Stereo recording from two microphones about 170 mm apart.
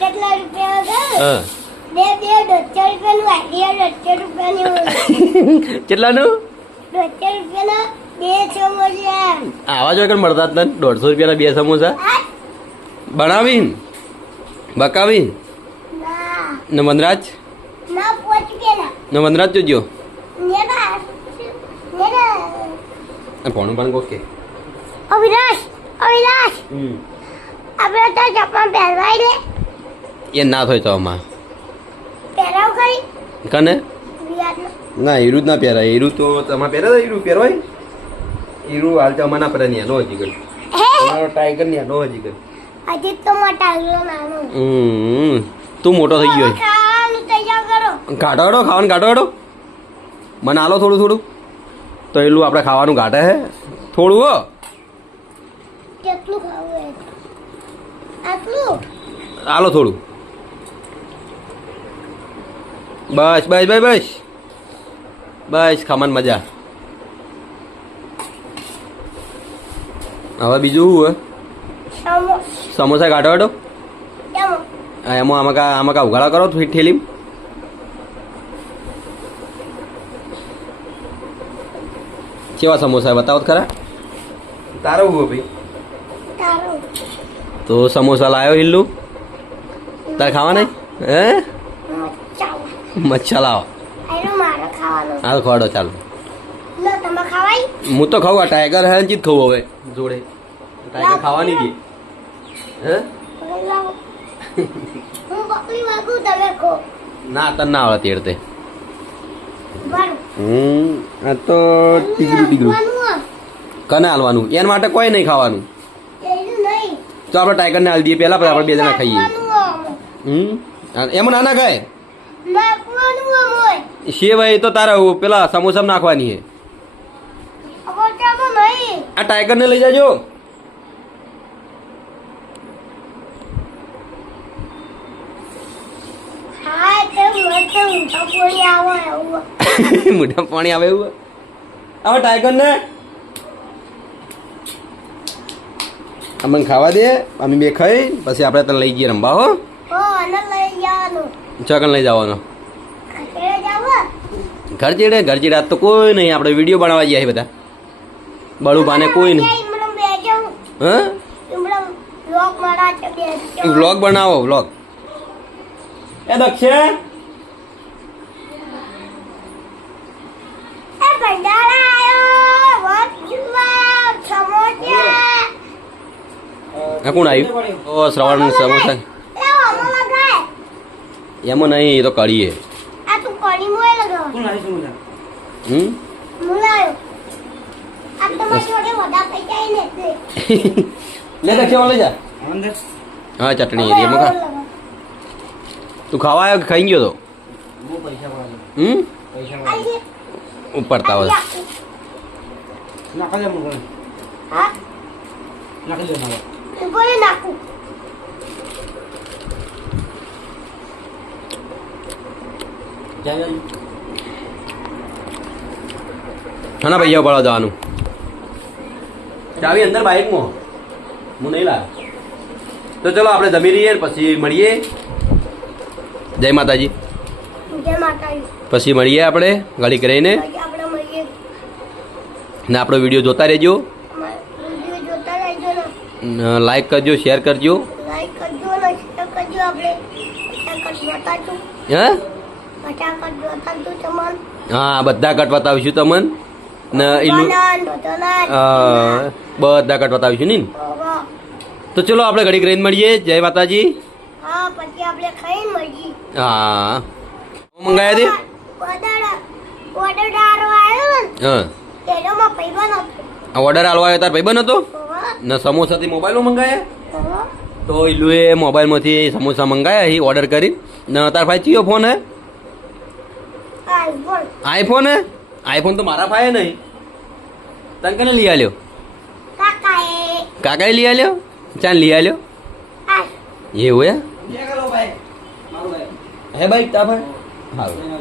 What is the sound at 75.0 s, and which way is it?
A man's voice, 15° left (ahead or behind).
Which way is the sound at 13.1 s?
5° left (ahead or behind).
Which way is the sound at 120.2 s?
25° left (ahead or behind).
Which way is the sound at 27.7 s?
10° left (ahead or behind).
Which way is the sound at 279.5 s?
10° right (ahead or behind).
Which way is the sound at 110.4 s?
25° left (ahead or behind).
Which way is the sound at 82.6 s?
30° left (ahead or behind).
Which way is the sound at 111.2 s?
35° left (ahead or behind).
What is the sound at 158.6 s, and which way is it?
A man's voice, 10° left (ahead or behind).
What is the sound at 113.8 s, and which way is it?
A man's voice, 25° left (ahead or behind).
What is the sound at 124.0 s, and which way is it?
A man's voice, 5° left (ahead or behind).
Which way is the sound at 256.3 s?
5° right (ahead or behind).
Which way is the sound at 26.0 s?
10° left (ahead or behind).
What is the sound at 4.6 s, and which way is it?
A man's voice, 5° left (ahead or behind).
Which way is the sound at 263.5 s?
Centre (ahead or behind).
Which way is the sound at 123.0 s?
25° right (ahead or behind).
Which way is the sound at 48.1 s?
15° left (ahead or behind).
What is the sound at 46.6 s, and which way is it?
Child singing, centre (ahead or behind).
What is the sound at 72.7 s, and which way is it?
A man's voice, 10° left (ahead or behind).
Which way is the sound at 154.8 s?
10° left (ahead or behind).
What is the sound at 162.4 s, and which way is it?
A child's voice, 10° right (ahead or behind).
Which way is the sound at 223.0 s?
5° right (ahead or behind).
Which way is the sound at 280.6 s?
Centre (ahead or behind).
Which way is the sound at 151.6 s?
Centre (ahead or behind).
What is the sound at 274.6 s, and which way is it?
A man's voice, 10° left (ahead or behind).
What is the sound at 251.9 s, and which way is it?
A man's voice, 10° right (ahead or behind).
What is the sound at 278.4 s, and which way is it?
Speech, centre (ahead or behind).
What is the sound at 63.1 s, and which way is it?
A man's voice, 5° left (ahead or behind).